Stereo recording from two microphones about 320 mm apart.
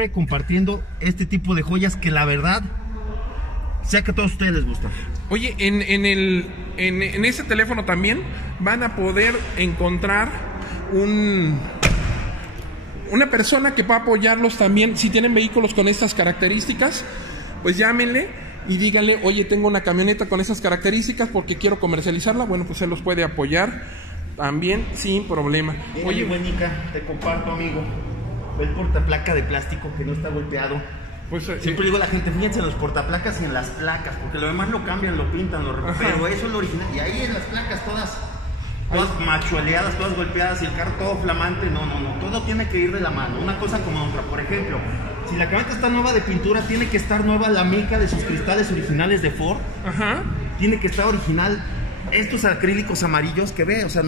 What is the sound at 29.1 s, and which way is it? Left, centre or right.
Speech, centre.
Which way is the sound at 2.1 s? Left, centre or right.
Centre.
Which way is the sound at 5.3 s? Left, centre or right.
Centre.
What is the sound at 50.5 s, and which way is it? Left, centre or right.
Speech, centre.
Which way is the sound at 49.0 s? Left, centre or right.
Left.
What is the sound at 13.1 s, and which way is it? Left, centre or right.
Speech, centre.